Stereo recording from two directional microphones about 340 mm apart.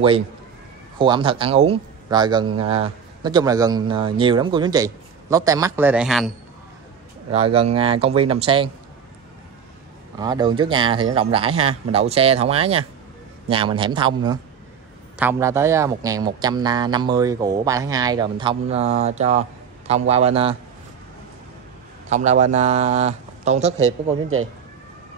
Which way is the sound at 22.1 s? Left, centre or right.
Right.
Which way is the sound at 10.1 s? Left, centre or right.
Centre.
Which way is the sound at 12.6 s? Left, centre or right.
Centre.